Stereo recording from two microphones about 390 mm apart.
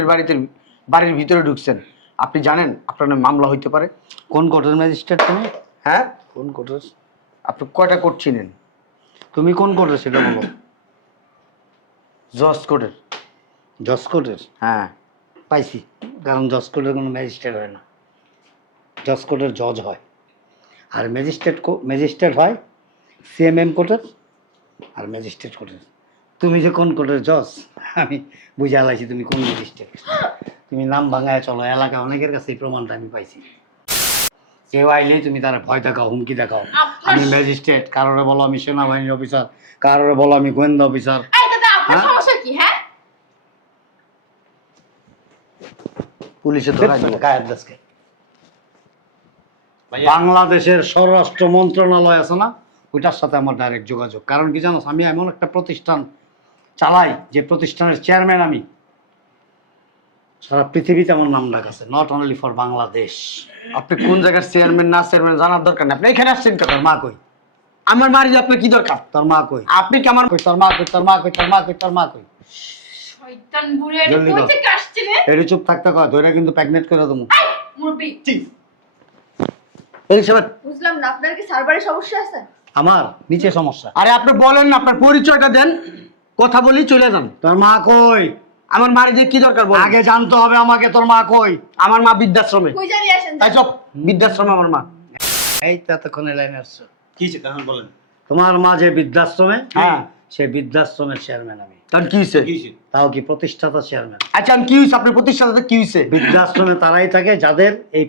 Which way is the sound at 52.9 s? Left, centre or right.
Right.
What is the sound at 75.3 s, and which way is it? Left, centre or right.
Speech, right.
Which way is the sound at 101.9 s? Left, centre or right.
Left.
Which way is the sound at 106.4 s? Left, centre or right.
Right.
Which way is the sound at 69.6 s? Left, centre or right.
Left.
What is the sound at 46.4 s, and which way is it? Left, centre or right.
Speech, left.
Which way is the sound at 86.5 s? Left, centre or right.
Left.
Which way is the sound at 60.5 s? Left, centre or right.
Right.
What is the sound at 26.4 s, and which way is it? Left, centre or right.
Speech, right.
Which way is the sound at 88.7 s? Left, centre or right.
Left.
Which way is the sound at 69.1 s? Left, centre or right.
Right.